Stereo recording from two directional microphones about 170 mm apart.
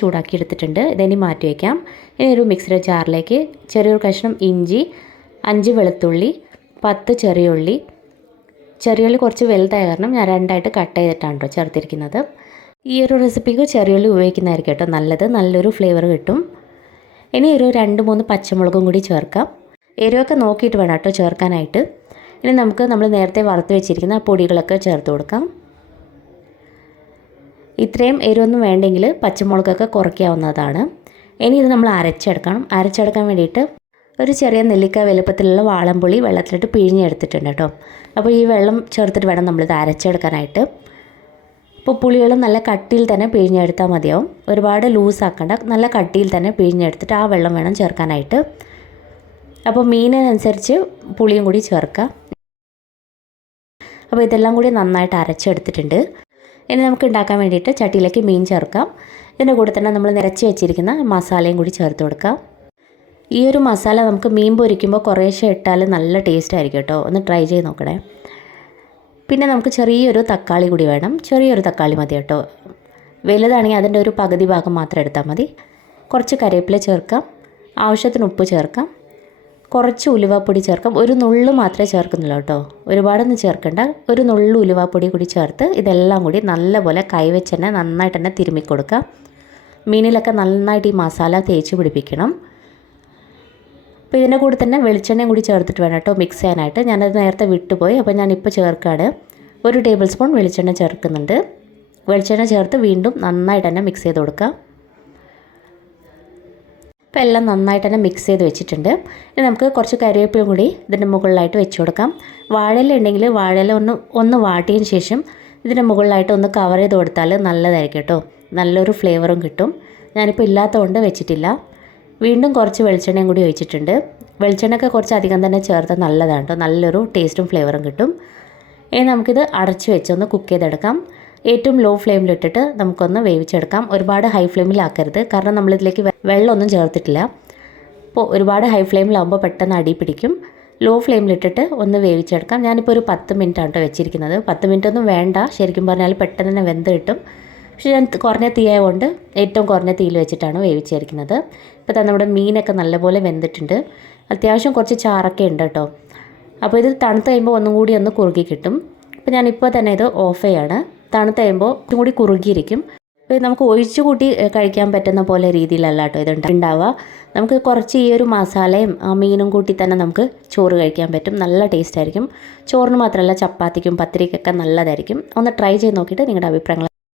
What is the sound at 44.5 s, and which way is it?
Speech, 40° left (ahead or behind).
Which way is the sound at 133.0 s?
35° left (ahead or behind).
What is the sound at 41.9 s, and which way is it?
Speech, 40° left (ahead or behind).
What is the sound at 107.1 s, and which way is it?
Speech, 40° left (ahead or behind).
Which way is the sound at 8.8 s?
30° left (ahead or behind).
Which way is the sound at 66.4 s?
35° left (ahead or behind).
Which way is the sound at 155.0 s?
35° left (ahead or behind).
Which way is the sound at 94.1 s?
40° left (ahead or behind).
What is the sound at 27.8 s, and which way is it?
A woman's voice, 40° left (ahead or behind).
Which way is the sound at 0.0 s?
35° left (ahead or behind).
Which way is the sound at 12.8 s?
35° left (ahead or behind).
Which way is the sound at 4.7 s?
30° left (ahead or behind).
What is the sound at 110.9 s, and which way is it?
Speech, 30° left (ahead or behind).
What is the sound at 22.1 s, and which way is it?
Speech, 35° left (ahead or behind).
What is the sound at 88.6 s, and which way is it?
A woman's voice, 40° left (ahead or behind).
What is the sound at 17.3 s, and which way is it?
Speech, 40° left (ahead or behind).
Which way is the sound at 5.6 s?
30° left (ahead or behind).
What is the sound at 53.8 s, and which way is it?
Speech, 35° left (ahead or behind).